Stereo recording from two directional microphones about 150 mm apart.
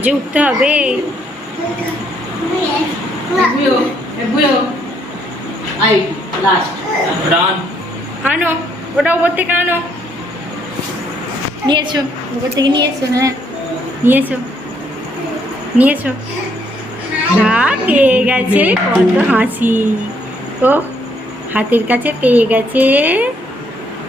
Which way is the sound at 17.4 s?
5° right (ahead or behind).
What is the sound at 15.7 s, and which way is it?
Speech, 10° right (ahead or behind).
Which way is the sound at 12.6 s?
25° right (ahead or behind).